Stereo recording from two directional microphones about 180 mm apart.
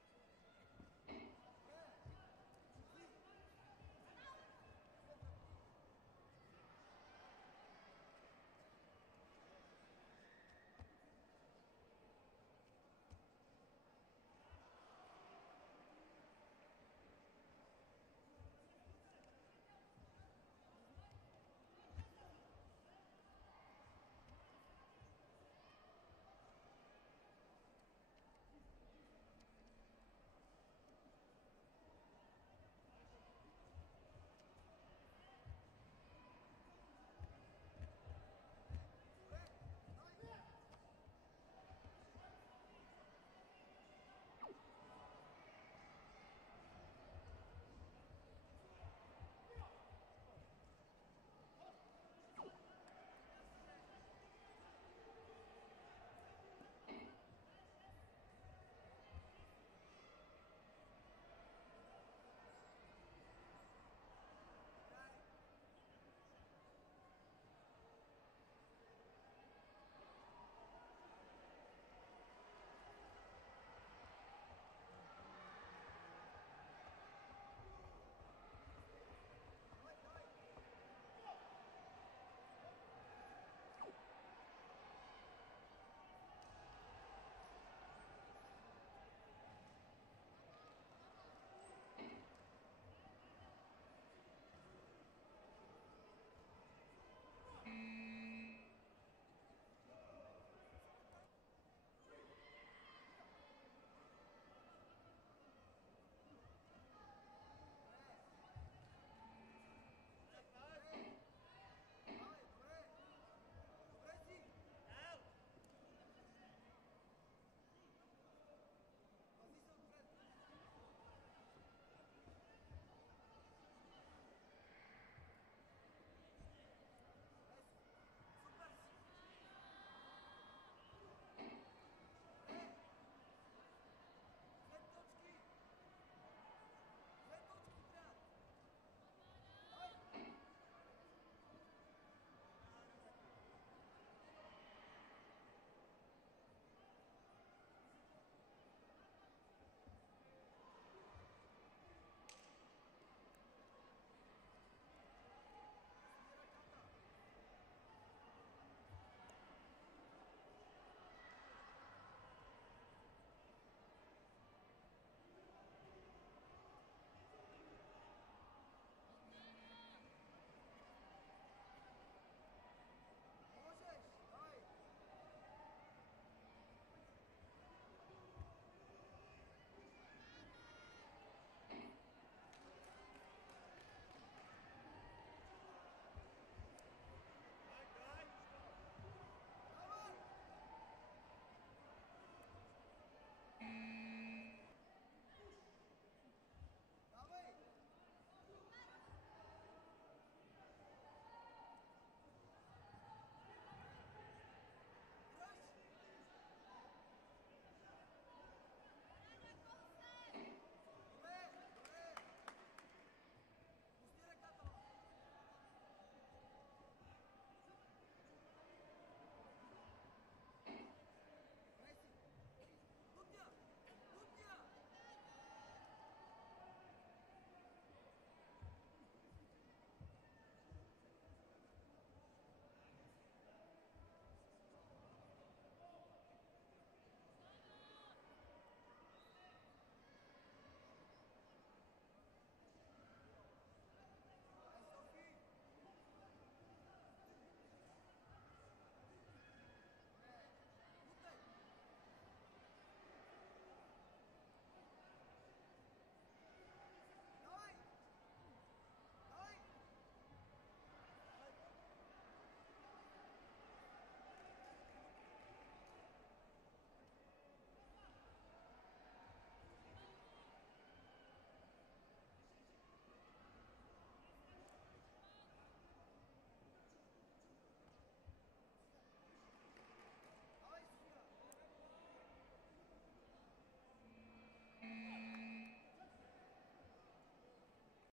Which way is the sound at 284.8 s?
60° right (ahead or behind).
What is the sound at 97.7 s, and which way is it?
Buzzer, 55° right (ahead or behind).